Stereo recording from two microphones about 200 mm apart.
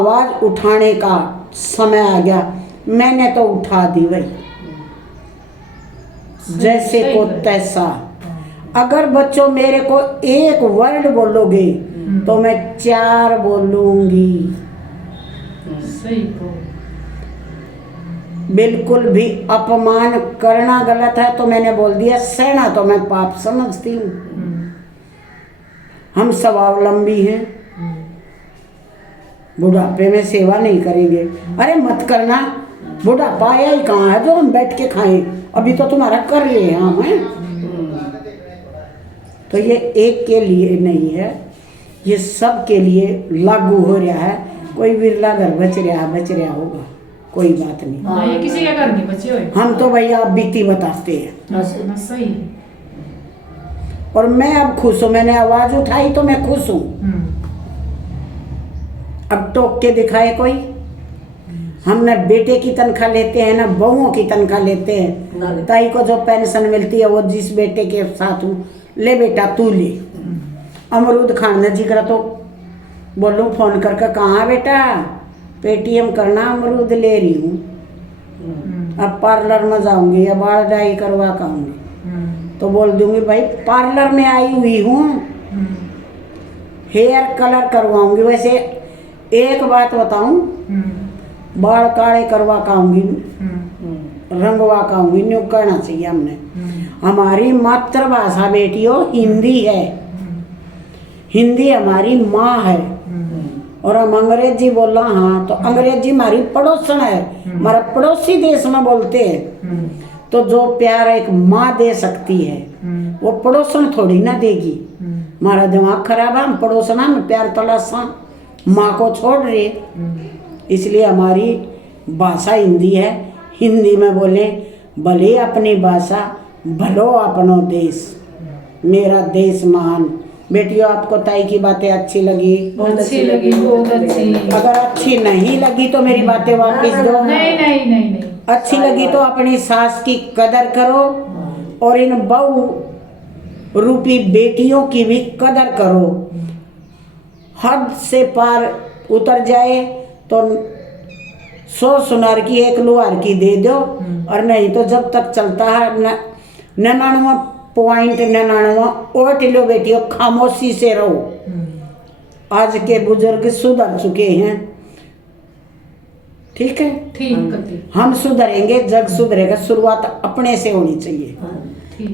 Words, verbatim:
आवाज़ उठाने का समय आ गया, मैंने तो उठा दी भाई, जैसे को तैसा। अगर बच्चों मेरे को एक वर्ड बोलोगे तो मैं चार बोलूंगी, सही। बिल्कुल भी अपमान करना गलत है तो मैंने बोल दिया, सहना तो मैं पाप समझती हूँ। हम स्वावलंबी हैं, बुढ़ापे में सेवा नहीं करेंगे, अरे मत करना, बुढ़ापा आया ही कहाँ है जो हम बैठ के खाएं, अभी तो तुम्हारा कर रहे हैं हम हैं। तो ये एक के लिए नहीं है, ये सब के लिए लागू हो रहा है। कोई बिरला घर बच रहा बच रहा होगा, कोई बात नहीं, हाँ, ये किसी के घर नहीं बचे हुए। हम तो भैया आप बीती बताते हैं, सही। और मैं अब खुश हूँ, मैंने आवाज उठाई तो मैं खुश हूँ। अब टोक के दिखाए कोई, हम न बेटे की तनख्वाह लेते हैं ना बहुओं की तनख्वाह लेते हैं। ताई को जो पेंशन मिलती है वो जिस बेटे के साथ हूँ, ले बेटा तू ले। अमरूद खाने जी करा तो बोलूँ फोन करके, कहाँ बेटा पेटीएम करना, अमरूद ले रही हूँ। अब पार्लर में जाऊंगी या बाल डाई करवा कहूँगी तो बोल दूंगी भाई पार्लर में आई हुई हूँ, हेयर कलर करवाऊंगी। वैसे एक बात बताऊं, बाल काले करवा काऊंगी, रंगवा काऊंगी, न्यू करना चाहिए हमने। हमारी मातृभाषा बेटियों हिंदी है, हिंदी हमारी माँ है। और हम अंग्रेजी बोला हाँ तो अंग्रेजी हमारी पड़ोसन है, हमारा पड़ोसी देश में बोलते हैं। तो जो प्यार एक माँ दे सकती है वो पड़ोसन थोड़ी ना देगी। हमारा दिमाग खराब है, हम पड़ोसना में प्यार तलाशा माँ को छोड़ रहे। इसलिए हमारी भाषा हिंदी है, हिंदी में बोले भले अपनी भाषा भलो अपनो देश, मेरा देश महान। बेटियों आपको ताई की बातें अच्छी लगी? बहुत अच्छी लगी, बहुत अच्छी। अगर अच्छी नहीं लगी तो मेरी बातें वापस दो। नहीं नहीं नहीं नहीं अच्छी लगी तो अपनी सास की कदर करो और इन बहू रूपी बेटियों की भी कदर करो। हद से पार उतर जाए तो सौ सुनार की एक लुहार की दे दो, और नहीं तो जब तक चलता है निन्यानवे पॉइंट निन्यानवे ओट लो बेटियों, खामोशी से रहो। आज के बुजुर्ग सुधर चुके हैं, ठीक है, ठीक। हम सुधरेंगे, जग सुधरेगा। शुरुआत अपने से होनी चाहिए।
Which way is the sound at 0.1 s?
15° right (ahead or behind).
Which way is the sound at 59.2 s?
10° right (ahead or behind).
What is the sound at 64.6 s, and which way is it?
Speech, 10° right (ahead or behind).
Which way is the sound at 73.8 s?
10° right (ahead or behind).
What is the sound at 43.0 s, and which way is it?
A woman's voice, 10° right (ahead or behind).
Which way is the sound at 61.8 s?
10° right (ahead or behind).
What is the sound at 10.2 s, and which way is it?
Speech, 10° right (ahead or behind).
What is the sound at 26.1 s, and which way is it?
Speech, 10° right (ahead or behind).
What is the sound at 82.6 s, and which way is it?
Speech, 10° right (ahead or behind).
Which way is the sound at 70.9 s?
10° right (ahead or behind).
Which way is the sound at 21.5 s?
10° right (ahead or behind).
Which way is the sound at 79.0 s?
10° right (ahead or behind).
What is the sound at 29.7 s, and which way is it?
Speech, 10° right (ahead or behind).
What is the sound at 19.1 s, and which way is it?
Speech, 10° right (ahead or behind).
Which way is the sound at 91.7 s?
10° right (ahead or behind).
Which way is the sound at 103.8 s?
10° right (ahead or behind).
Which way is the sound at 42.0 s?
10° right (ahead or behind).